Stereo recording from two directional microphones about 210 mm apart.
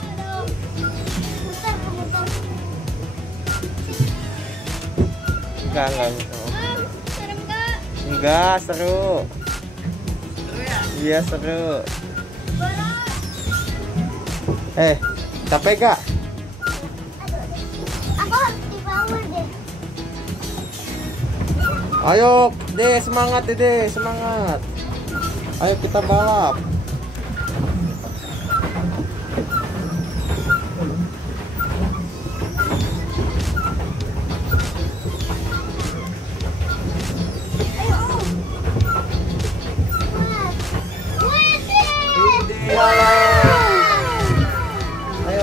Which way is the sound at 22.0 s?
20° right (ahead or behind).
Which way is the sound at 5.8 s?
5° right (ahead or behind).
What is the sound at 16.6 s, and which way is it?
Music, centre (ahead or behind).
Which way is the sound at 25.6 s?
25° right (ahead or behind).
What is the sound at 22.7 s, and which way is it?
Speech, 20° right (ahead or behind).